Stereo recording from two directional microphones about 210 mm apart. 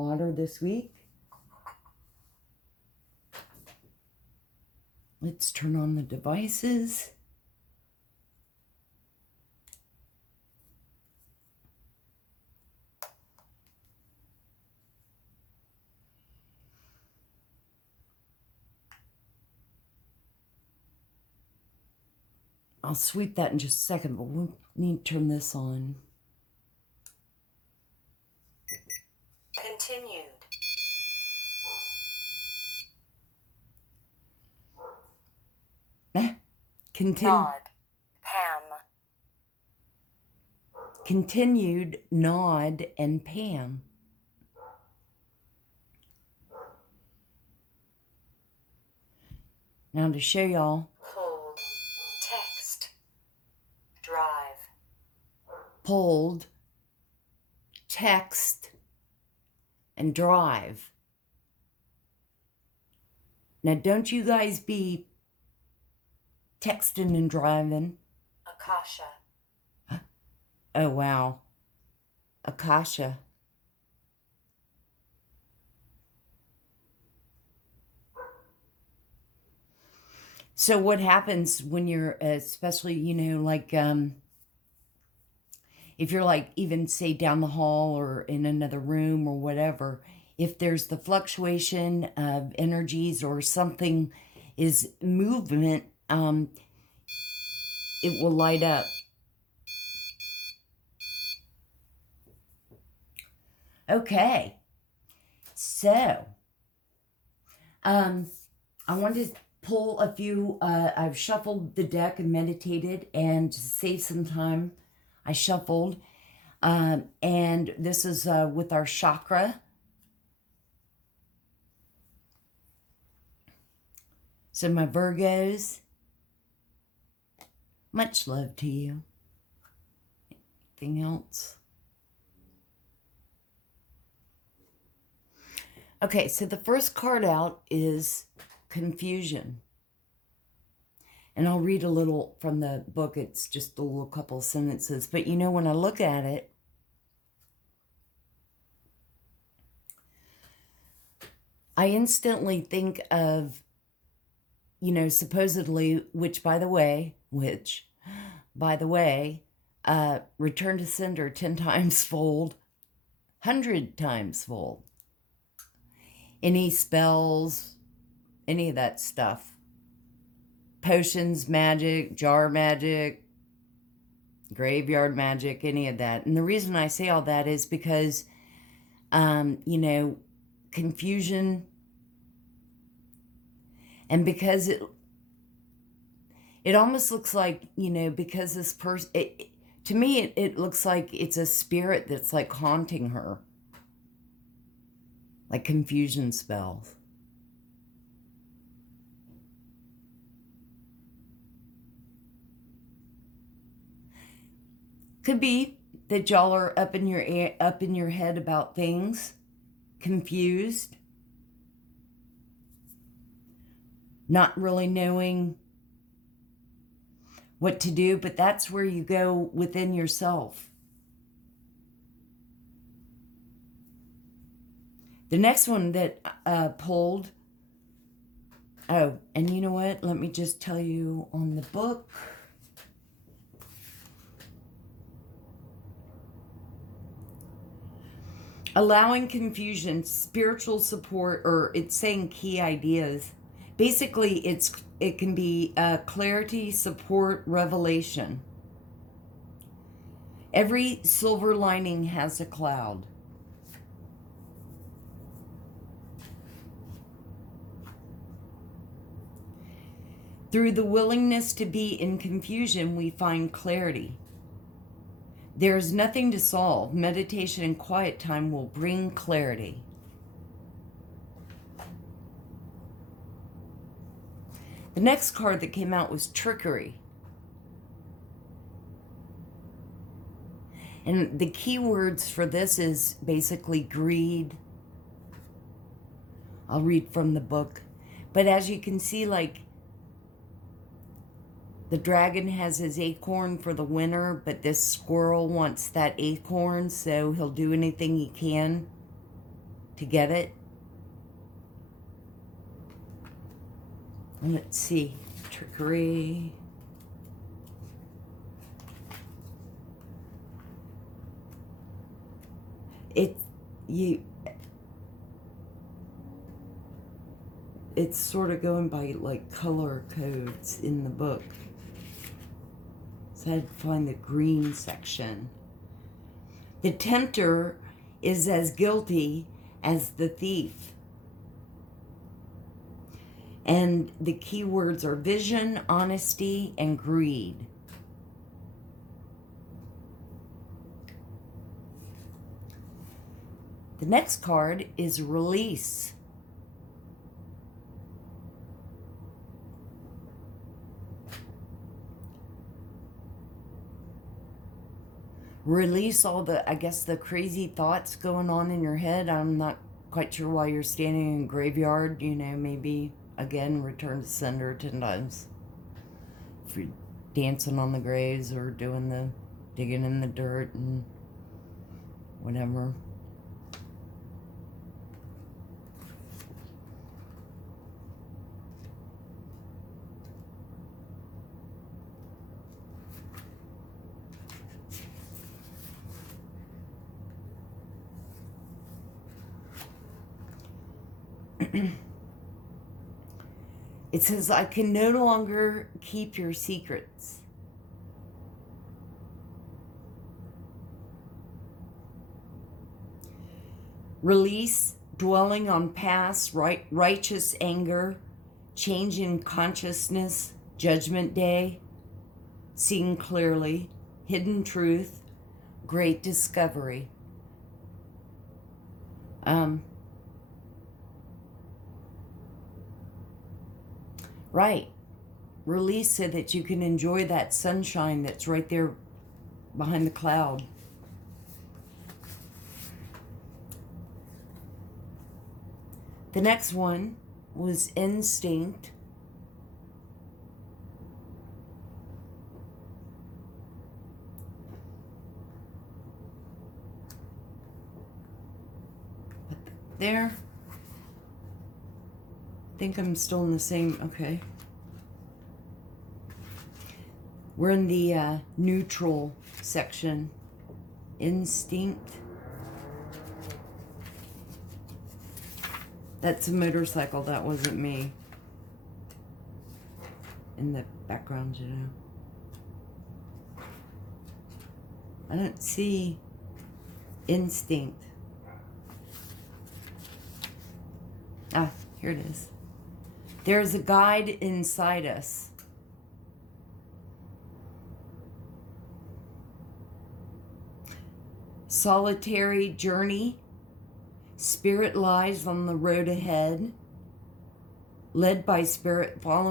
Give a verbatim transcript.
Water this week. Let's turn on the devices. I'll sweep that in just a second, but we'll need to turn this on. Continued. Eh? Continue. Nod. Pam. Continued, Nod, and Pam. Now to show y'all. Hold. Text. Drive. Pulled. Text. And drive. Now, don't you guys be texting and driving. Akasha. Oh, wow. Akasha. So what happens when you're, especially, you know, like, um, if you're like even say down the hall or in another room or whatever, if there's the fluctuation of energies or something is movement, um, it will light up. Okay. So, um, I wanted to pull a few, uh, I've shuffled the deck and meditated, and to save some time, I shuffled, um, and this is uh, with our chakra. So my Virgos, much love to you. Anything else? Okay, so the first card out is confusion. And I'll read a little from the book. It's just a little couple of sentences. But you know, when I look at it, I instantly think of, you know, supposedly, which by the way, which, by the way, uh, return to sender ten times fold, hundred times fold. Any spells, any of that stuff. Potions, magic, jar magic, graveyard magic, any of that. And the reason I say all that is because, um, you know, confusion, and because it, it almost looks like, you know, because this person, to me, it, it looks like it's a spirit that's like haunting her. Like confusion spells. Could be that y'all are up in your up in your head about things, confused, not really knowing what to do, but that's where you go within yourself. The next one that uh, pulled, oh, and you know what? Let me just tell you on the book. Allowing confusion, spiritual support, or it's saying key ideas. Basically, it's it can be uh, clarity, support, revelation. Every silver lining has a cloud. Through the willingness to be in confusion, we find clarity. There is nothing to solve. Meditation and quiet time will bring clarity. The next card that came out was trickery. And the key words for this is basically greed. I'll read from the book. But as you can see, like, the dragon has his acorn for the winner, but this squirrel wants that acorn, so he'll do anything he can to get it. Let's see. Trickery. It, you, it's sort of going by like color codes in the book. So I had to find the green section. The tempter is as guilty as the thief. And the key words are vision, honesty, and greed. The next card is release. Release all the, I guess, the crazy thoughts going on in your head. I'm not quite sure why you're standing in a graveyard. You know, maybe, again, return to sender ten times. If you're dancing on the graves or doing the, digging in the dirt and whatever. It says, I can no longer keep your secrets. Release, dwelling on past, right, righteous anger, change in consciousness, judgment day, seeing clearly, hidden truth, great discovery. Um... Right. Release so that you can enjoy that sunshine that's right there behind the cloud. The next one was instinct. Put that there. I think I'm still in the same, okay. We're in the uh, neutral section. Instinct. That's a motorcycle, that wasn't me. In the background, you know. I don't see instinct. Ah, here it is. There's a guide inside us. Solitary journey. Spirit lies on the road ahead. Led by spirit, following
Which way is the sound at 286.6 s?
35° left (ahead or behind).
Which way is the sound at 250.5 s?
35° left (ahead or behind).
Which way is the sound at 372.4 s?
35° left (ahead or behind).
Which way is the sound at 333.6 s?
30° left (ahead or behind).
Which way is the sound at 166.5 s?
40° left (ahead or behind).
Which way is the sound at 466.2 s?
35° left (ahead or behind).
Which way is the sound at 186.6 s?
35° left (ahead or behind).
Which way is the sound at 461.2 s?
35° left (ahead or behind).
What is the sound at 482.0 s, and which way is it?
A woman's voice, 35° left (ahead or behind).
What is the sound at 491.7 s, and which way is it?
Speech, 30° left (ahead or behind).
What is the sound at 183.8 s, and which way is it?
Speech, 35° left (ahead or behind).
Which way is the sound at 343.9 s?
35° left (ahead or behind).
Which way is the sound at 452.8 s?
35° left (ahead or behind).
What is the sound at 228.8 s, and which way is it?
Speech, 35° left (ahead or behind).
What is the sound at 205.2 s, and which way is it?
Speech, 35° left (ahead or behind).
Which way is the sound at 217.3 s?
35° left (ahead or behind).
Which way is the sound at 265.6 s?
35° left (ahead or behind).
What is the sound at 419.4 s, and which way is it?
Speech, 35° left (ahead or behind).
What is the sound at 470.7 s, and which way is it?
Speech, 35° left (ahead or behind).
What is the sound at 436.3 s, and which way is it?
Speech, 35° left (ahead or behind).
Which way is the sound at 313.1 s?
30° left (ahead or behind).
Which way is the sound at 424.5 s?
35° left (ahead or behind).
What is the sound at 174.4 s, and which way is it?
Speech, 35° left (ahead or behind).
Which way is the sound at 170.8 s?
35° left (ahead or behind).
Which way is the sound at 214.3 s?
35° left (ahead or behind).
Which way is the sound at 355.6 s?
35° left (ahead or behind).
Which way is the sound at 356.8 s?
35° left (ahead or behind).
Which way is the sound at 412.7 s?
35° left (ahead or behind).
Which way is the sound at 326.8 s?
30° left (ahead or behind).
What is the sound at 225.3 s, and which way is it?
Speech, 35° left (ahead or behind).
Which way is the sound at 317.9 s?
30° left (ahead or behind).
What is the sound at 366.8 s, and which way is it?
Speech, 40° left (ahead or behind).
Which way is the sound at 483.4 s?
35° left (ahead or behind).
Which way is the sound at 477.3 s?
35° left (ahead or behind).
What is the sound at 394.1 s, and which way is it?
A woman's voice, 35° left (ahead or behind).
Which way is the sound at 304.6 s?
40° left (ahead or behind).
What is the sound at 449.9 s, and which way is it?
Speech, 35° left (ahead or behind).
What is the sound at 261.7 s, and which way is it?
Speech, 35° left (ahead or behind).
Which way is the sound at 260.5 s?
35° left (ahead or behind).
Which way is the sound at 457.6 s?
35° left (ahead or behind).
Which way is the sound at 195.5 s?
40° left (ahead or behind).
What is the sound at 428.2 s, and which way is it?
Speech, 35° left (ahead or behind).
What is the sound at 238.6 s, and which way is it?
A woman's voice, 35° left (ahead or behind).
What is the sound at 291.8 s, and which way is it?
Speech, 35° left (ahead or behind).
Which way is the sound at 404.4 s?
35° left (ahead or behind).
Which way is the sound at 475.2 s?
35° left (ahead or behind).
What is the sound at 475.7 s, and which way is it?
Speech, 35° left (ahead or behind).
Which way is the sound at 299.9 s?
35° left (ahead or behind).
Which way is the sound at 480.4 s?
20° left (ahead or behind).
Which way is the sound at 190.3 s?
35° left (ahead or behind).